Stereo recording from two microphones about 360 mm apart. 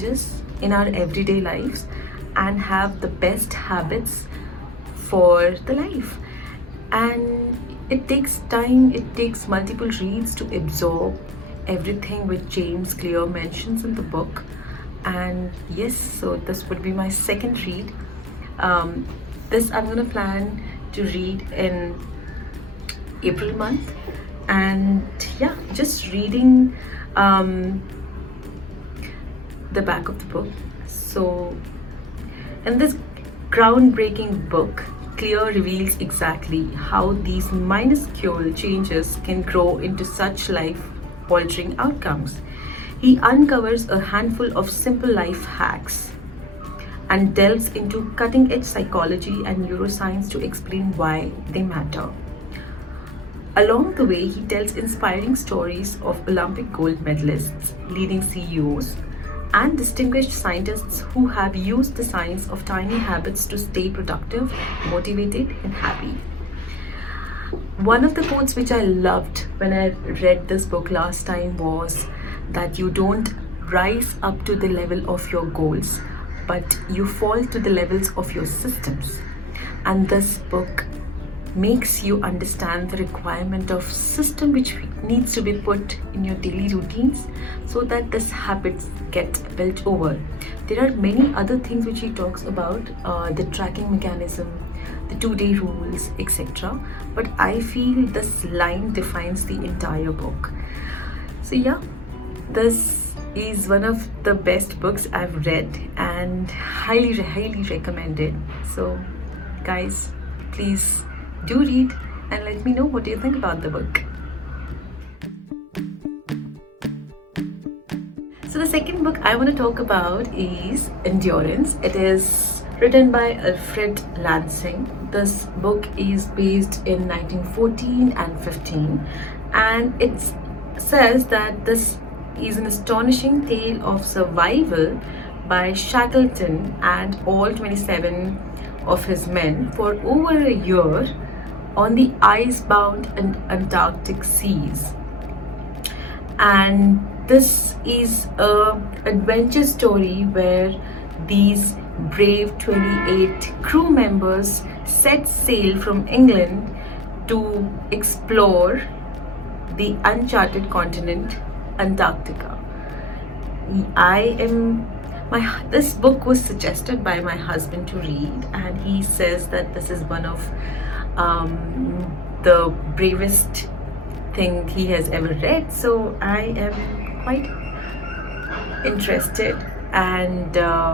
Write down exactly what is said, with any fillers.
in our everyday lives and have the best habits for the life. And it takes time, it takes multiple reads to absorb everything which James Clear mentions in the book. And yes, so this would be my second read. Um, this I'm going to plan to read in April month. And yeah, just reading um, the back of the book. So in this groundbreaking book, Clear reveals exactly how these minuscule changes can grow into such life-altering outcomes. He uncovers a handful of simple life hacks and delves into cutting-edge psychology and neuroscience to explain why they matter. Along the way, he tells inspiring stories of Olympic gold medalists, leading C E Os, and distinguished scientists who have used the science of tiny habits to stay productive, motivated, and happy. One of the quotes which I loved when I read this book last time was that you don't rise up to the level of your goals, but you fall to the levels of your systems. And this book makes you understand the requirement of system which needs to be put in your daily routines so that this habits get built over. There are many other things which he talks about, uh, the tracking mechanism, the two-day rules, et cetera. But I feel this line defines the entire book. So yeah, this is one of the best books I've read and highly, highly recommended. So guys, please do read and let me know what you think about the book. So the second book I want to talk about is Endurance. It is written by Alfred Lansing. This book is based in nineteen fourteen and fifteen, and it says that this is an astonishing tale of survival by Shackleton and all twenty-seven of his men for over a year on the ice-bound and Antarctic seas. And this is a adventure story where these brave twenty-eight crew members set sail from England to explore the uncharted continent Antarctica. I am my this book was suggested by my husband to read, and he says that this is one of um, the bravest thing he has ever read. So I am quite interested, and uh,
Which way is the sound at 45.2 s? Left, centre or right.
Centre.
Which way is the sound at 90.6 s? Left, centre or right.
Centre.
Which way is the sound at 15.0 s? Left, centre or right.
Centre.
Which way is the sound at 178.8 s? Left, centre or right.
Centre.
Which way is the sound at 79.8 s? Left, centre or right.
Centre.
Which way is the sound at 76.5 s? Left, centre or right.
Centre.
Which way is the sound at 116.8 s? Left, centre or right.
Centre.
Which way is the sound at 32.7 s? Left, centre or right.
Centre.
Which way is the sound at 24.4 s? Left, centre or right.
Centre.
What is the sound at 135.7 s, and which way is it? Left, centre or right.
A woman's voice, centre.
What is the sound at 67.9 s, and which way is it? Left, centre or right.
A woman's voice, centre.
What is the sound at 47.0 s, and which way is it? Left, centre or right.
A woman's voice, centre.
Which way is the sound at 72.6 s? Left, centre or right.
Centre.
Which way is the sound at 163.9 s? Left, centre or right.
Centre.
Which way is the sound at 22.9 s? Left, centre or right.
Centre.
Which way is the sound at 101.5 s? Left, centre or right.
Centre.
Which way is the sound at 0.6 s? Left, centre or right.
Centre.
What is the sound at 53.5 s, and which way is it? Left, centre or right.
A woman's voice, centre.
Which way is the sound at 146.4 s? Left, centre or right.
Centre.